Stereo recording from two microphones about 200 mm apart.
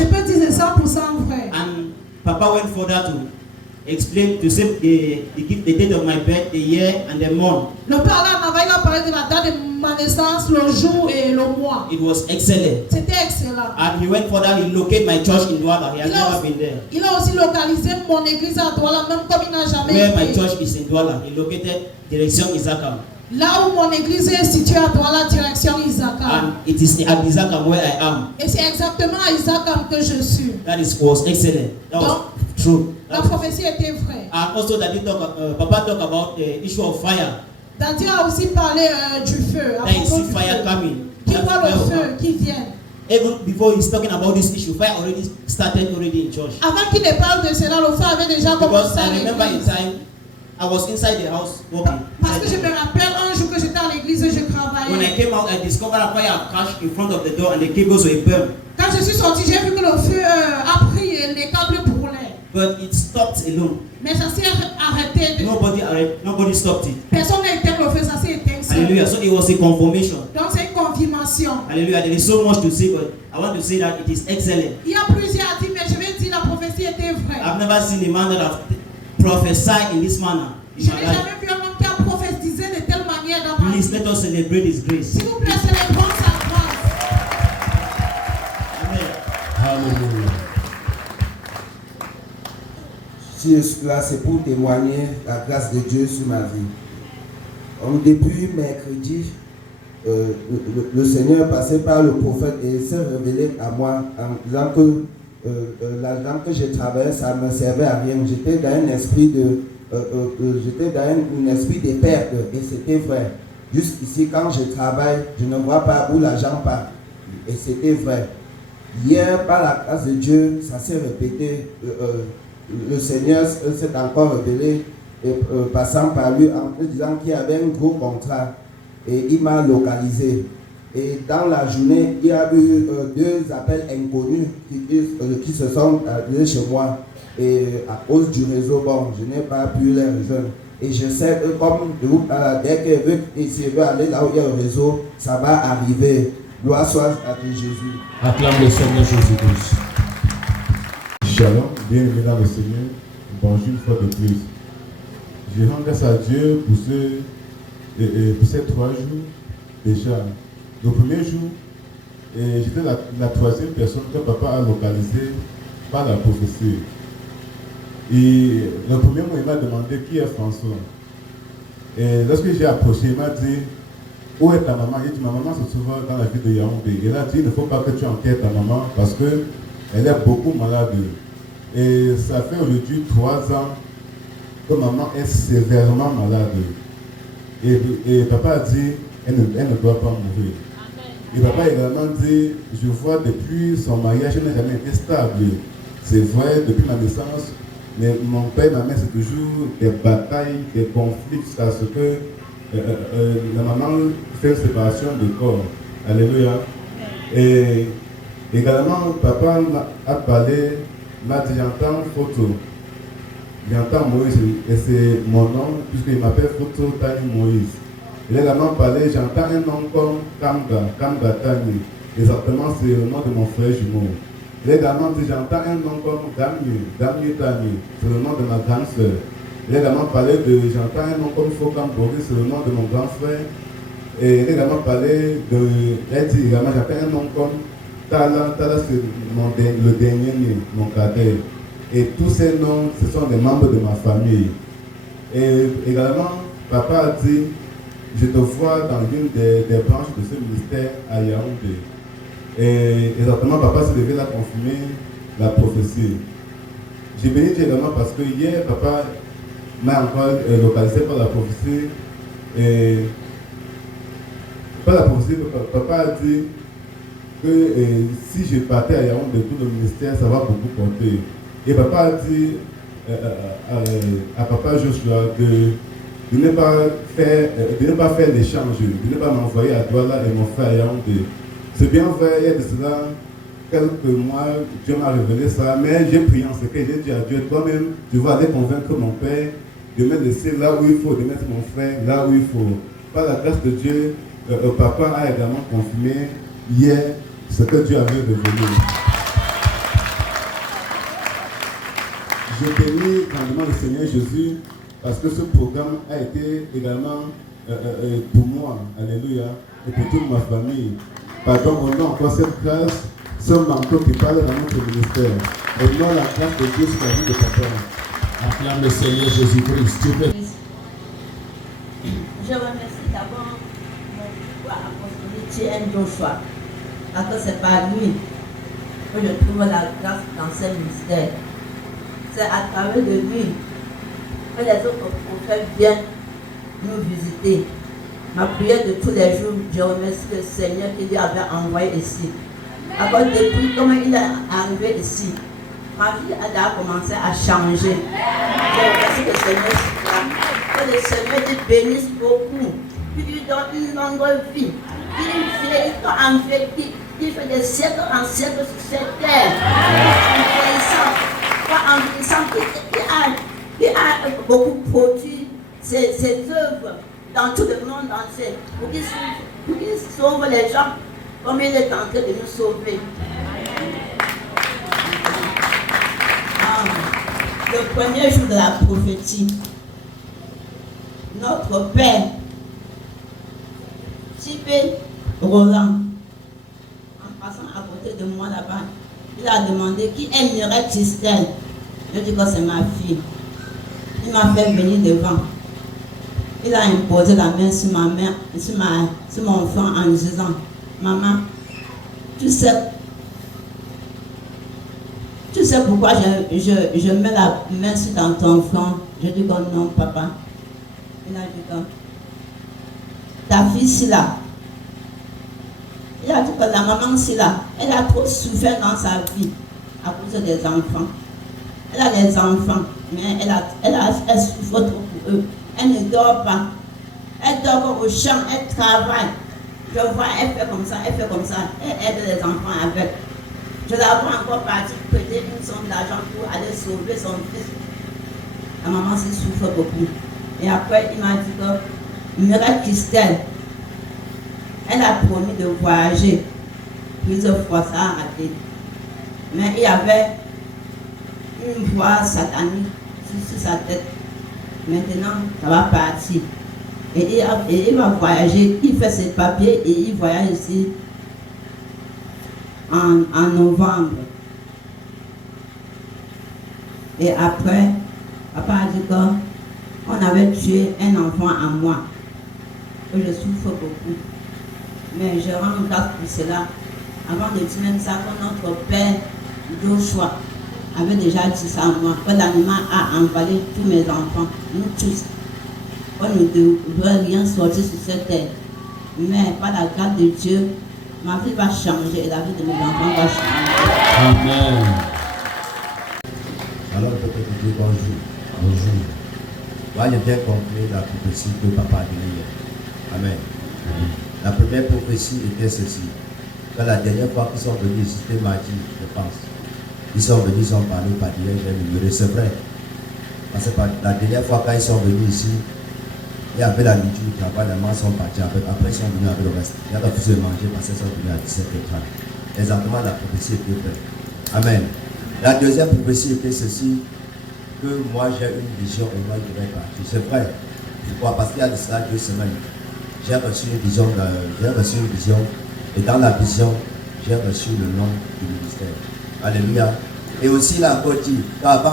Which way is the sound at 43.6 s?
45° left (ahead or behind).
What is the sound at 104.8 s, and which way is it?
A man's voice, 25° left (ahead or behind).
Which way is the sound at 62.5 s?
45° left (ahead or behind).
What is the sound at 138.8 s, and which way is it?
Speech, 25° left (ahead or behind).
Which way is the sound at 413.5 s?
30° left (ahead or behind).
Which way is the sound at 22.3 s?
45° left (ahead or behind).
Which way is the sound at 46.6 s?
45° left (ahead or behind).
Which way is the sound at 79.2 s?
45° left (ahead or behind).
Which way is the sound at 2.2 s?
45° left (ahead or behind).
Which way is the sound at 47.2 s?
45° left (ahead or behind).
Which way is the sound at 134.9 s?
25° left (ahead or behind).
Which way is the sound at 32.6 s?
45° left (ahead or behind).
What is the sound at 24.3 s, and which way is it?
A woman's voice, 45° left (ahead or behind).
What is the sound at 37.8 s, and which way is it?
A woman's voice, 45° left (ahead or behind).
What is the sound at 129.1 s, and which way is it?
Speech, 25° left (ahead or behind).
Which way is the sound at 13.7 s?
45° left (ahead or behind).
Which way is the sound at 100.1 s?
25° left (ahead or behind).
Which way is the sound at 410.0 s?
30° left (ahead or behind).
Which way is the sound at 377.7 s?
60° right (ahead or behind).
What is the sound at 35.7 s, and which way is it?
A woman's voice, 45° left (ahead or behind).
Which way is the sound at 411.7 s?
30° left (ahead or behind).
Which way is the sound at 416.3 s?
30° left (ahead or behind).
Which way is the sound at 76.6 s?
45° left (ahead or behind).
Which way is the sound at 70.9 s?
45° left (ahead or behind).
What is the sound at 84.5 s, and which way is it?
Speech, 45° left (ahead or behind).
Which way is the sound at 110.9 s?
25° left (ahead or behind).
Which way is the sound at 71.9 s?
45° left (ahead or behind).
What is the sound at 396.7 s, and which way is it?
A woman's voice, 30° left (ahead or behind).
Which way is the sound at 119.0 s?
25° left (ahead or behind).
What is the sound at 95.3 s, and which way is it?
A man's voice, 30° left (ahead or behind).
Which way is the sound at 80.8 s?
45° left (ahead or behind).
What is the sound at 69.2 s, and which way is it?
A man's voice, 45° left (ahead or behind).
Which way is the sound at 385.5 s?
30° left (ahead or behind).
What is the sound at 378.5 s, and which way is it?
A woman's voice, 30° left (ahead or behind).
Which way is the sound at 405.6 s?
30° left (ahead or behind).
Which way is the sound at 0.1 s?
45° left (ahead or behind).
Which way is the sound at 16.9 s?
45° left (ahead or behind).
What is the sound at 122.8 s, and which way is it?
Speech, 25° left (ahead or behind).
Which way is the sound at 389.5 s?
30° left (ahead or behind).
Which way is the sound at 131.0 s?
25° left (ahead or behind).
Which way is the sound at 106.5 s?
25° left (ahead or behind).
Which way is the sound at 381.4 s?
30° left (ahead or behind).